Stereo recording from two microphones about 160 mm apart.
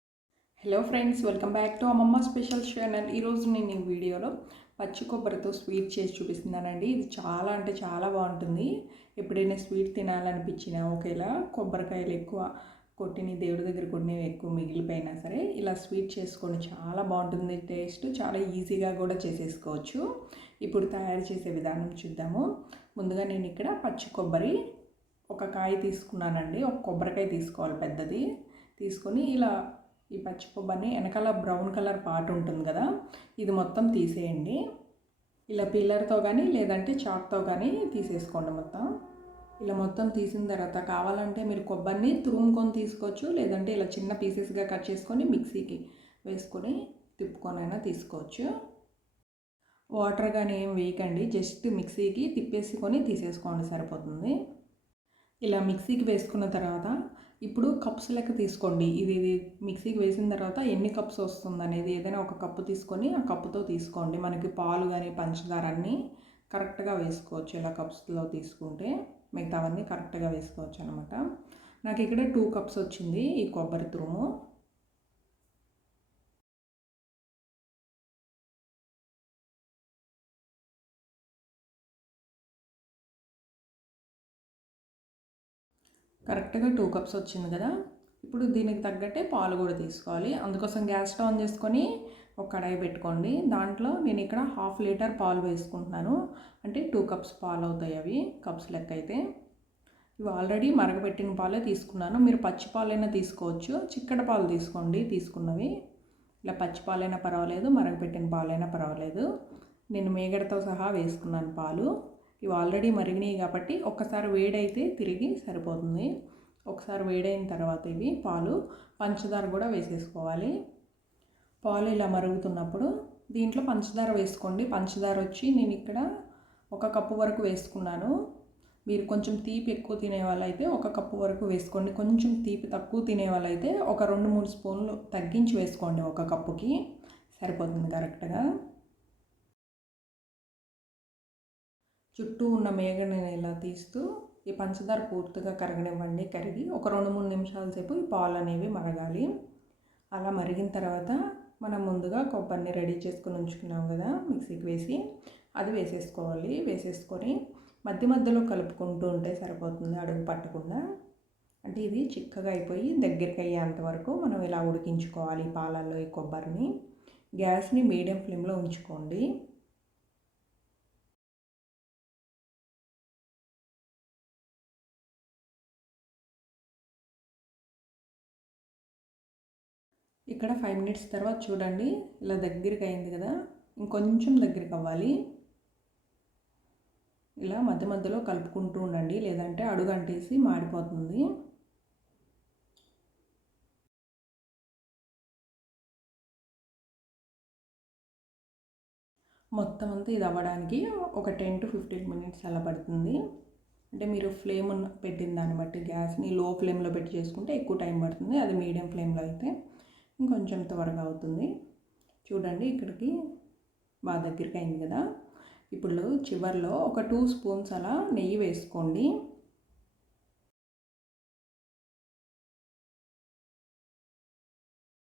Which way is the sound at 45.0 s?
40° right (ahead or behind).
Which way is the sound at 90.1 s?
35° right (ahead or behind).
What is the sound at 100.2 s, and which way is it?
Speech, 35° right (ahead or behind).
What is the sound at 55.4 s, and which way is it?
A woman's voice, 40° right (ahead or behind).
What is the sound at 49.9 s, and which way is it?
A woman's voice, 35° right (ahead or behind).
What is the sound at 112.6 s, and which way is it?
Speech, 35° right (ahead or behind).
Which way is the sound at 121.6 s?
40° right (ahead or behind).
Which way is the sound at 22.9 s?
35° right (ahead or behind).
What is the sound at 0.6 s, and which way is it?
Speech, 35° right (ahead or behind).